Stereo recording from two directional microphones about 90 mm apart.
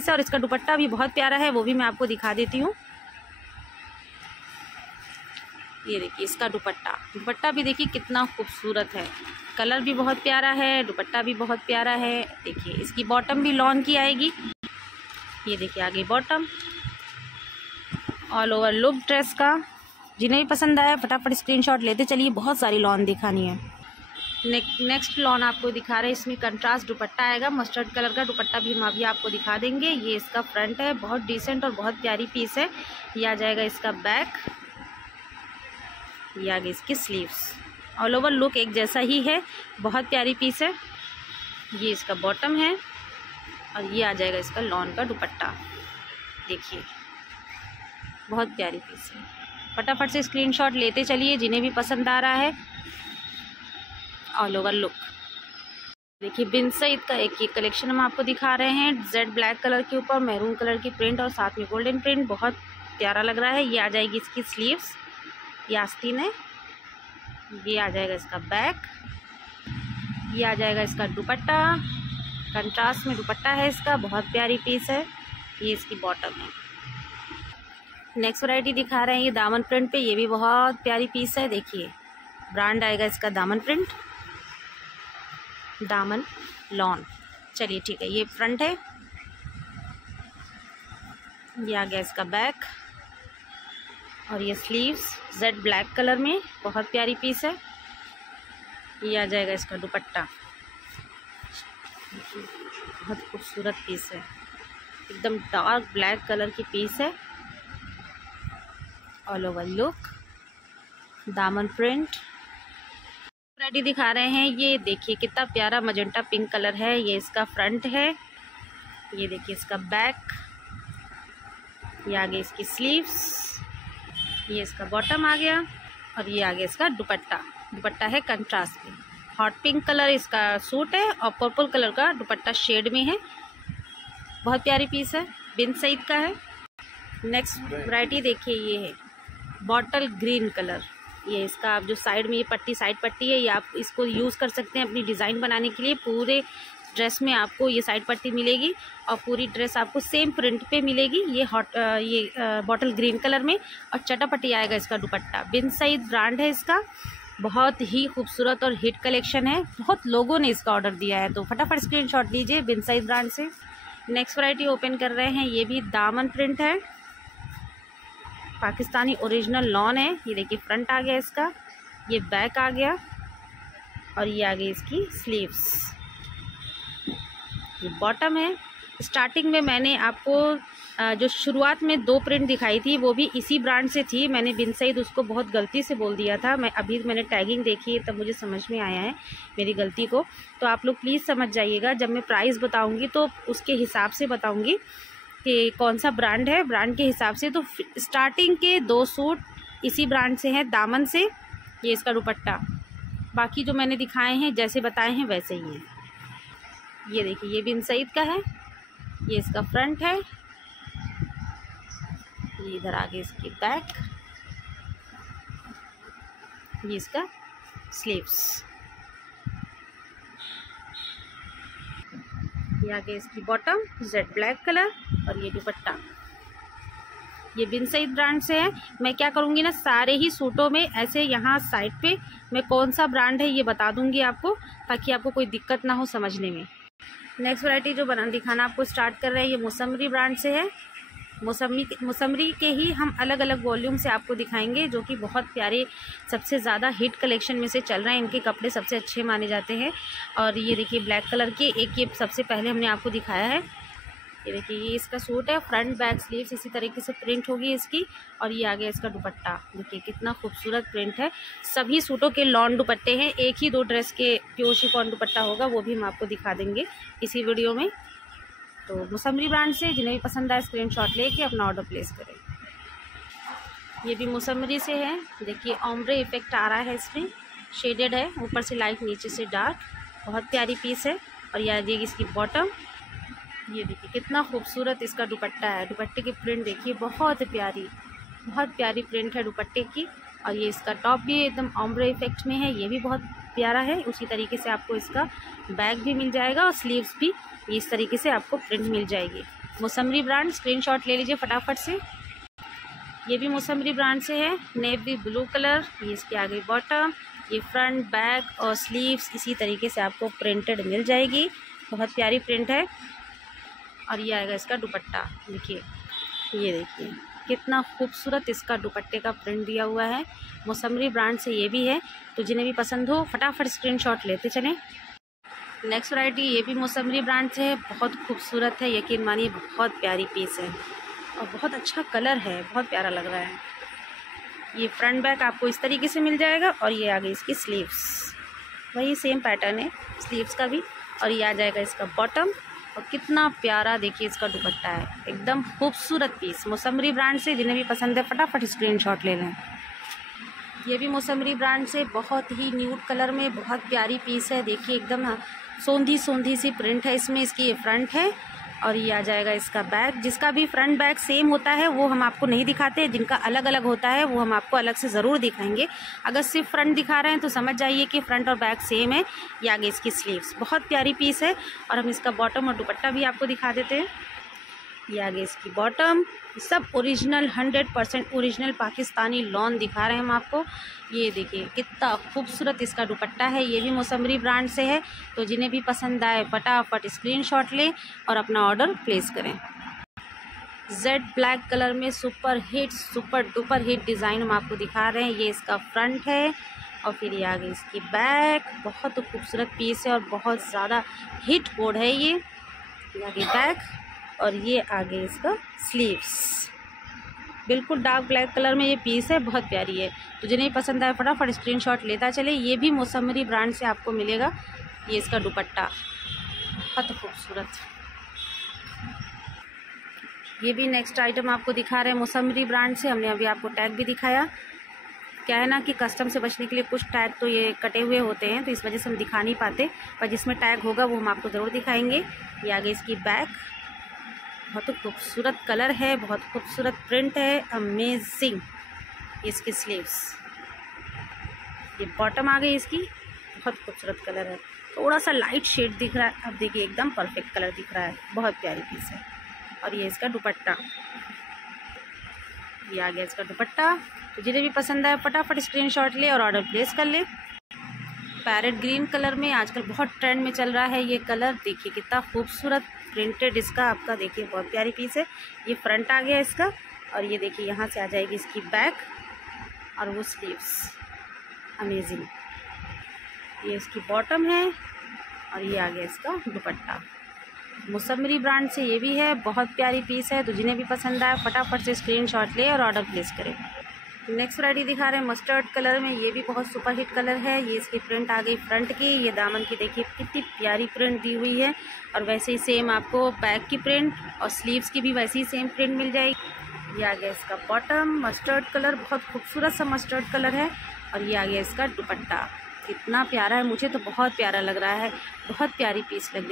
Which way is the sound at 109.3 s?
25° left (ahead or behind).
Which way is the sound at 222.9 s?
Centre (ahead or behind).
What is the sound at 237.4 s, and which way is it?
A man's voice, 20° right (ahead or behind).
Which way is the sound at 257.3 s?
10° right (ahead or behind).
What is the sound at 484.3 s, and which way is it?
Speech, 25° right (ahead or behind).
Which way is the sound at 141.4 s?
15° left (ahead or behind).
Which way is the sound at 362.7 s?
15° right (ahead or behind).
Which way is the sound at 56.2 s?
10° left (ahead or behind).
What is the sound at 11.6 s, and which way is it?
Speech, 5° left (ahead or behind).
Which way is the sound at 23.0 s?
35° left (ahead or behind).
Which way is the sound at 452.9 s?
35° right (ahead or behind).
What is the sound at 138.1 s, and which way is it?
Speech, 15° right (ahead or behind).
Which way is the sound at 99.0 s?
5° right (ahead or behind).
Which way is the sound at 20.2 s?
25° left (ahead or behind).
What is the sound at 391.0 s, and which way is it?
Speech, 10° right (ahead or behind).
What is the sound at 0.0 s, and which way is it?
Speech, 15° right (ahead or behind).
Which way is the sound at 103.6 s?
Centre (ahead or behind).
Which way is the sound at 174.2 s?
Centre (ahead or behind).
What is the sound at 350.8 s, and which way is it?
A woman's voice, 35° right (ahead or behind).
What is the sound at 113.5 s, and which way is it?
Speech, 10° right (ahead or behind).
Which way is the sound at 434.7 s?
5° left (ahead or behind).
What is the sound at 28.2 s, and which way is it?
Speech, 15° left (ahead or behind).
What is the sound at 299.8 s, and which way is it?
Speech, centre (ahead or behind).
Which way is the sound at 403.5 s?
Centre (ahead or behind).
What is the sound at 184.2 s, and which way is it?
Speech, 10° right (ahead or behind).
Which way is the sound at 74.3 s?
20° right (ahead or behind).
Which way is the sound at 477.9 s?
35° right (ahead or behind).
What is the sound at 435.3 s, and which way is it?
A woman's voice, 5° right (ahead or behind).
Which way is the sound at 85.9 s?
20° left (ahead or behind).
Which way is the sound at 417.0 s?
5° right (ahead or behind).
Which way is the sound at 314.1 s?
5° right (ahead or behind).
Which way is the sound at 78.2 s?
20° left (ahead or behind).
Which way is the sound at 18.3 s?
Centre (ahead or behind).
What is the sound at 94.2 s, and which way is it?
A woman's voice, 15° left (ahead or behind).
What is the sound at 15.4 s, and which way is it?
Speech, 10° right (ahead or behind).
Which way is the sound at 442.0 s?
25° right (ahead or behind).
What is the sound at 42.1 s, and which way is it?
Speech, 5° left (ahead or behind).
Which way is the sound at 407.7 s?
20° left (ahead or behind).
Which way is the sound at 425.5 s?
15° right (ahead or behind).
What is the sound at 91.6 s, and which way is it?
A woman's voice, 10° left (ahead or behind).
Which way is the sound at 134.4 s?
5° left (ahead or behind).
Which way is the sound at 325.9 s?
5° left (ahead or behind).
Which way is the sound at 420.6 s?
35° right (ahead or behind).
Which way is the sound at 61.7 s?
Centre (ahead or behind).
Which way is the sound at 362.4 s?
30° right (ahead or behind).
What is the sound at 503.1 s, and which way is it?
Speech, 25° right (ahead or behind).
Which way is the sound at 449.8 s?
25° right (ahead or behind).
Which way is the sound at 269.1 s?
20° left (ahead or behind).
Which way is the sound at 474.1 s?
40° right (ahead or behind).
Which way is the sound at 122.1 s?
15° right (ahead or behind).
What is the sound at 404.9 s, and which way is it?
A woman's voice, 15° left (ahead or behind).